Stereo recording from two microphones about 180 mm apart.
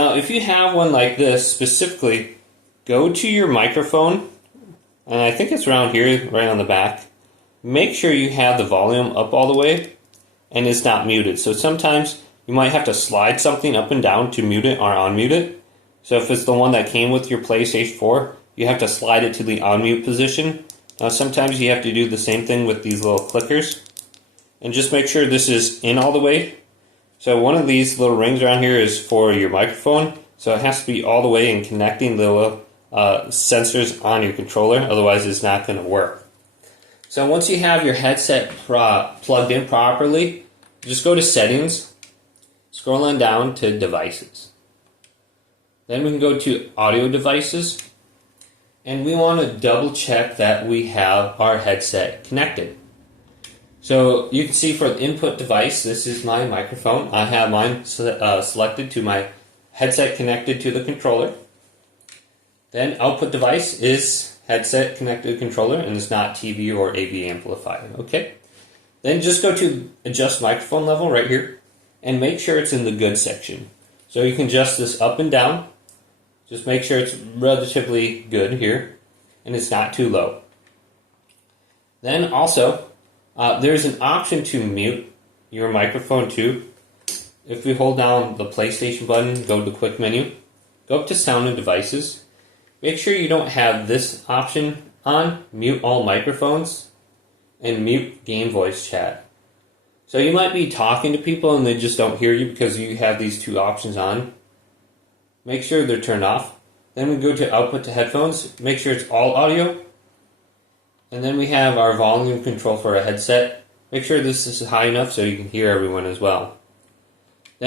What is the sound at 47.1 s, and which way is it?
Speech, 30° left (ahead or behind).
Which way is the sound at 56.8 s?
45° left (ahead or behind).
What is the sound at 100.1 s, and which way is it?
Speech, 35° left (ahead or behind).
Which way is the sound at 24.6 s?
40° left (ahead or behind).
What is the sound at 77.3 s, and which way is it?
Speech, 35° left (ahead or behind).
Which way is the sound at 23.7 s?
Centre (ahead or behind).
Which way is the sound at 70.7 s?
40° left (ahead or behind).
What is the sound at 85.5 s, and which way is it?
Speech, 40° left (ahead or behind).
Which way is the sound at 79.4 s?
40° left (ahead or behind).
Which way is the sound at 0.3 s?
40° left (ahead or behind).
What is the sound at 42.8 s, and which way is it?
Speech, 30° left (ahead or behind).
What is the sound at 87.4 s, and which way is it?
Speech, 35° left (ahead or behind).